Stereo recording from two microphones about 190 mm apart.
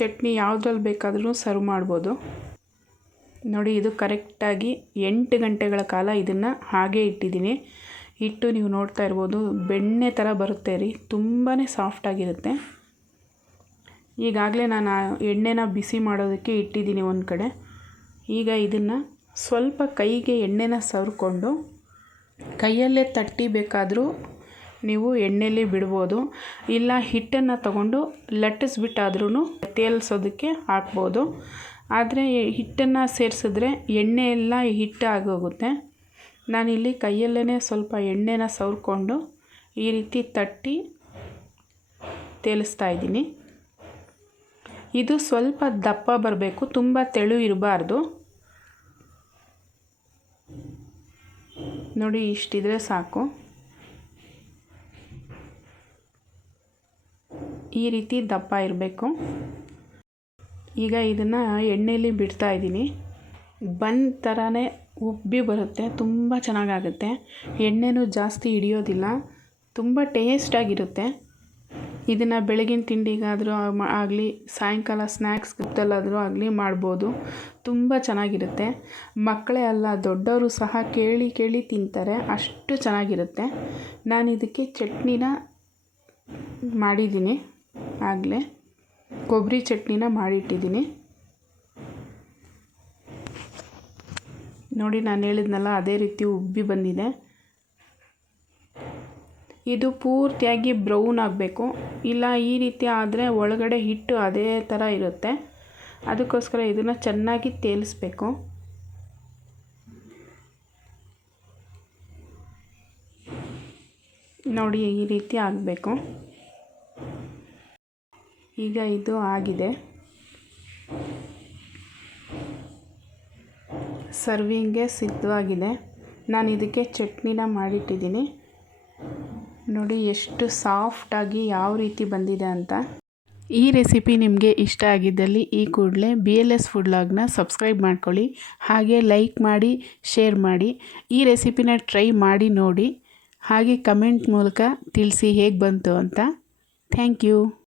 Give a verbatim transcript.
ಚಟ್ನಿ ಯಾವುದ್ರಲ್ಲಿ ಬೇಕಾದರೂ ಸರ್ವ್ ಮಾಡ್ಬೋದು. ನೋಡಿ ಇದು ಕರೆಕ್ಟಾಗಿ ಎಂಟು ಗಂಟೆಗಳ ಕಾಲ ಇದನ್ನು ಹಾಗೇ ಇಟ್ಟಿದ್ದೀನಿ. ಹಿಟ್ಟು ನೀವು ನೋಡ್ತಾ ಇರ್ಬೋದು ಬೆಣ್ಣೆ ಥರ ಬರುತ್ತೆ ರೀ, ತುಂಬಾ ಸಾಫ್ಟಾಗಿರುತ್ತೆ. ಈಗಾಗಲೇ ನಾನು ಎಣ್ಣೆನ ಬಿಸಿ ಮಾಡೋದಕ್ಕೆ ಇಟ್ಟಿದ್ದೀನಿ ಒಂದು ಕಡೆ. ಈಗ ಇದನ್ನು ಸ್ವಲ್ಪ ಕೈಗೆ ಎಣ್ಣೆನ ಸವರ್ಕೊಂಡು ಕೈಯಲ್ಲೇ ತಟ್ಟಿ ಬೇಕಾದರೂ ನೀವು ಎಣ್ಣೆಯಲ್ಲಿ ಬಿಡ್ಬೋದು, ಇಲ್ಲ ಹಿಟ್ಟನ್ನು ತಗೊಂಡು ಲಟ್ಟಿಸ್ಬಿಟ್ಟಾದ್ರೂ ತೇಲ್ಸೋದಕ್ಕೆ ಹಾಕ್ಬೋದು. ಆದರೆ ಹಿಟ್ಟನ್ನು ಸೇರಿಸಿದ್ರೆ ಎಣ್ಣೆ ಎಲ್ಲ ಹಿಟ್ಟು ಆಗೋಗುತ್ತೆ. ನಾನಿಲ್ಲಿ ಕೈಯಲ್ಲೇ ಸ್ವಲ್ಪ ಎಣ್ಣೆನ ಸವರ್ಕೊಂಡು ಈ ರೀತಿ ತಟ್ಟಿ ತೇಲಿಸ್ತಾ ಇದ್ದೀನಿ. ಇದು ಸ್ವಲ್ಪ ದಪ್ಪ ಬರಬೇಕು, ತುಂಬ ತೆಳು ಇರಬಾರ್ದು. ನೋಡಿ ಇಷ್ಟಿದ್ರೆ ಸಾಕು. ಈ ರೀತಿ ದಪ್ಪ ಇರಬೇಕು. ಈಗ ಇದನ್ನು ಎಣ್ಣೆಯಲ್ಲಿ ಬಿಡ್ತಾ ಇದ್ದೀನಿ. ಬನ್ ಥರನೇ ಉಬ್ಬಿ ಬರುತ್ತೆ, ತುಂಬ ಚೆನ್ನಾಗಾಗುತ್ತೆ. ಎಣ್ಣೆನೂ ಜಾಸ್ತಿ ಹಿಡಿಯೋದಿಲ್ಲ, ತುಂಬ ಟೇಸ್ಟಾಗಿರುತ್ತೆ. ಇದನ್ನು ಬೆಳಗಿನ ತಿಂಡಿಗಾದರೂ ಆಗಲಿ ಸಾಯಂಕಾಲ ಸ್ನ್ಯಾಕ್ಸ್ ಗುತ್ತಲ್ಲಾದರೂ ಆಗಲಿ ಮಾಡ್ಬೋದು. ತುಂಬ ಚೆನ್ನಾಗಿರುತ್ತೆ. ಮಕ್ಕಳೇ ಅಲ್ಲ ದೊಡ್ಡವರು ಸಹ ಕೇಳಿ ಕೇಳಿ ತಿಂತಾರೆ, ಅಷ್ಟು ಚೆನ್ನಾಗಿರುತ್ತೆ. ನಾನು ಇದಕ್ಕೆ ಚಟ್ನಿನ ಮಾಡಿದ್ದೀನಿ, ಆಗಲೇ ಕೊಬ್ಬರಿ ಚಟ್ನಿನ ಮಾಡಿಟ್ಟಿದ್ದೀನಿ. ನೋಡಿ ನಾನು ಹೇಳಿದ್ನಲ್ಲ ಅದೇ ರೀತಿ ಉಬ್ಬಿ ಬಂದಿದೆ. ಇದು ಪೂರ್ತಿಯಾಗಿ ಬ್ರೌನ್ ಆಗಬೇಕು, ಇಲ್ಲ ಈ ರೀತಿ ಆದರೆ ಒಳಗಡೆ ಹಿಟ್ಟು ಅದೇ ಥರ ಇರುತ್ತೆ. ಅದಕ್ಕೋಸ್ಕರ ಇದನ್ನು ಚೆನ್ನಾಗಿ ತೇಲಿಸ್ಬೇಕು. ನೋಡಿ ಈ ರೀತಿ ಆಗಬೇಕು. ಈಗ ಇದು ಆಗಿದೆ. ಸರ್ವಿಂಗ್ಗೆ ಸಿದ್ಧವಾಗಿದೆ. ನಾನು ಇದಕ್ಕೆ ಚಟ್ನಿನ ಮಾಡಿಟ್ಟಿದ್ದೀನಿ. ನೋಡಿ ಎಷ್ಟು ಸಾಫ್ಟಾಗಿ ಯಾವ ರೀತಿ ಬಂದಿದೆ ಅಂತ. ಈ ರೆಸಿಪಿ ನಿಮಗೆ ಇಷ್ಟ ಆಗಿದ್ದಲ್ಲಿ ಈ ಕೂಡಲೇ B L S food ಲಾಗ್ನ subscribe ಮಾಡ್ಕೊಳ್ಳಿ, ಹಾಗೆ ಲೈಕ್ ಮಾಡಿ ಶೇರ್ ಮಾಡಿ. ಈ ರೆಸಿಪಿನ ಟ್ರೈ ಮಾಡಿ ನೋಡಿ, ಹಾಗೆ ಕಮೆಂಟ್ ಮೂಲಕ ತಿಳಿಸಿ ಹೇಗೆ ಬಂತು ಅಂತ. Thank you.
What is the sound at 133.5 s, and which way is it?
A woman's voice, 45° left (ahead or behind).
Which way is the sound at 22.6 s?
25° left (ahead or behind).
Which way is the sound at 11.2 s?
5° right (ahead or behind).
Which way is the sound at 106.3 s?
10° left (ahead or behind).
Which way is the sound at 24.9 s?
10° left (ahead or behind).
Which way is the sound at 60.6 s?
15° left (ahead or behind).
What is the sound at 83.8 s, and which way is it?
Speech, 25° left (ahead or behind).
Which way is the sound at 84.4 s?
20° left (ahead or behind).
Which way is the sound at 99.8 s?
15° left (ahead or behind).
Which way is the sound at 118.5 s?
15° left (ahead or behind).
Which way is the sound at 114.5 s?
10° left (ahead or behind).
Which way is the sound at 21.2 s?
20° left (ahead or behind).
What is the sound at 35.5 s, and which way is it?
Speech, 5° left (ahead or behind).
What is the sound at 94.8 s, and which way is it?
A woman's voice, 10° left (ahead or behind).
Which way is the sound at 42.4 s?
10° left (ahead or behind).